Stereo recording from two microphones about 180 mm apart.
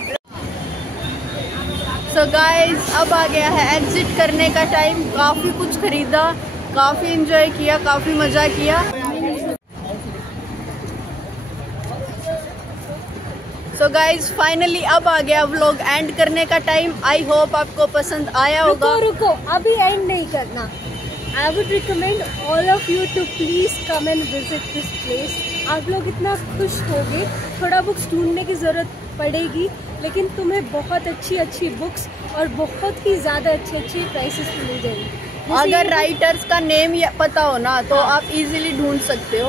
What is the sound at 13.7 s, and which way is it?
Speech, 5° right (ahead or behind).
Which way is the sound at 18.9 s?
30° left (ahead or behind).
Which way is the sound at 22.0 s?
15° left (ahead or behind).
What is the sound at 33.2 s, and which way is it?
Speech, 20° left (ahead or behind).